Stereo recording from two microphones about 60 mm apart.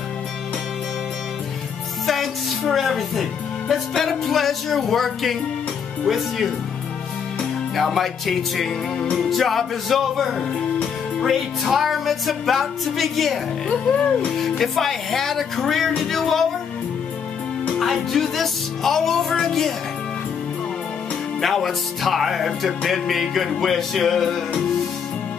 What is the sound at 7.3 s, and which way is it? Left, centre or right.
Speech, centre.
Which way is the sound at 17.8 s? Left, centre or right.
Centre.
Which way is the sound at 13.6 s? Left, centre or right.
Centre.